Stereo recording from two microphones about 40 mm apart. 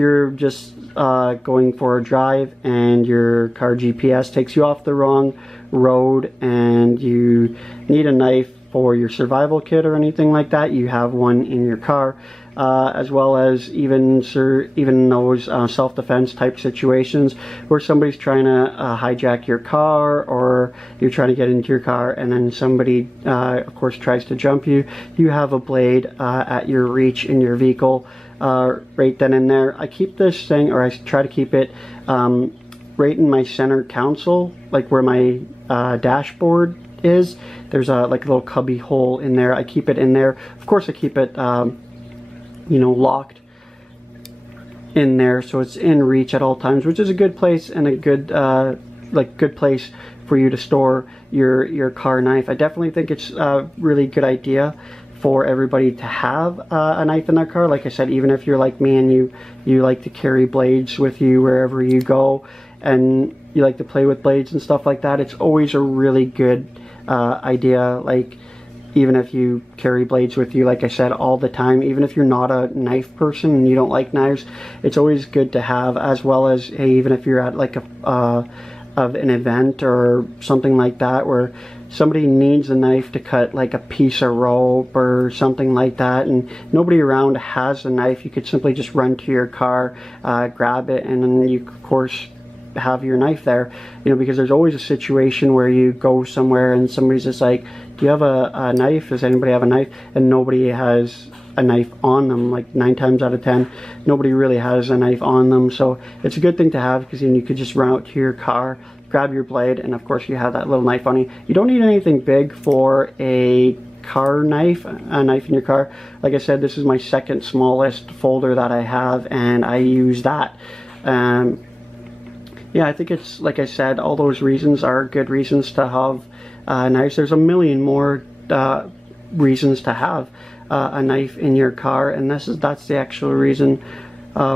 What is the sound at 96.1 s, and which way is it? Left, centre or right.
Speech, centre.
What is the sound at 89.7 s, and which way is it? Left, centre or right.
Speech, centre.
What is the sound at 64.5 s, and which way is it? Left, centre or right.
Speech, centre.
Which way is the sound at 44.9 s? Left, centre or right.
Centre.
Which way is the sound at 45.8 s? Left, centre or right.
Centre.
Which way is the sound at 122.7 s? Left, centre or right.
Centre.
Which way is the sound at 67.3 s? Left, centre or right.
Centre.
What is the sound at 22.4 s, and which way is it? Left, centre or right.
Speech, centre.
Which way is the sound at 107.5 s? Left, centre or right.
Centre.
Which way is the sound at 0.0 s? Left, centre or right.
Centre.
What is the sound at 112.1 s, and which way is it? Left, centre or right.
Speech, centre.